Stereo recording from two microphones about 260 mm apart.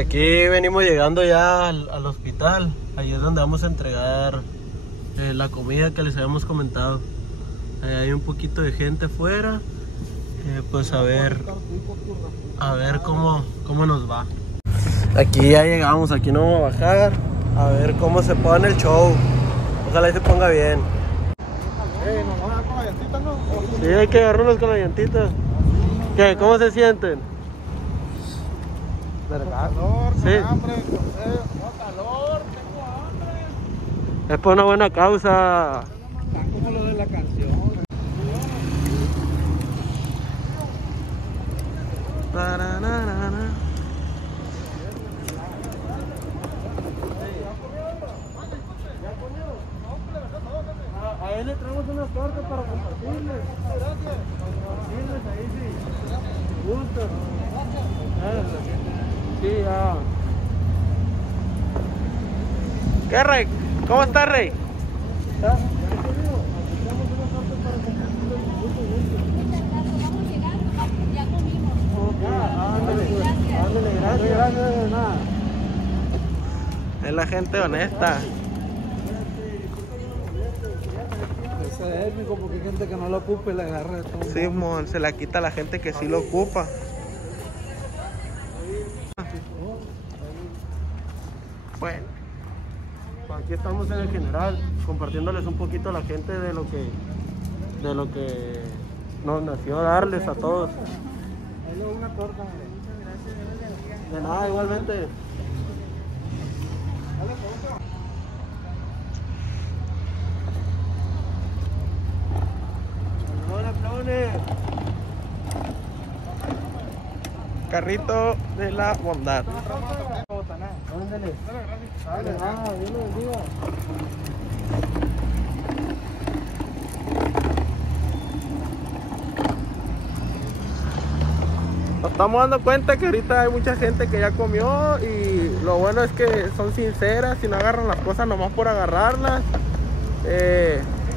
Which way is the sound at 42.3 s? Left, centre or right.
Centre.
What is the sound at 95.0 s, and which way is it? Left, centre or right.
Speech, centre.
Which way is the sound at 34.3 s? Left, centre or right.
Centre.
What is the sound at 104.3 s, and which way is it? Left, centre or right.
Speech, centre.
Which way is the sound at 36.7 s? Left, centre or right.
Left.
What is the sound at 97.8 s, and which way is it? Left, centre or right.
Speech, centre.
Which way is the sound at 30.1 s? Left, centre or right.
Centre.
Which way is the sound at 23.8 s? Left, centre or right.
Centre.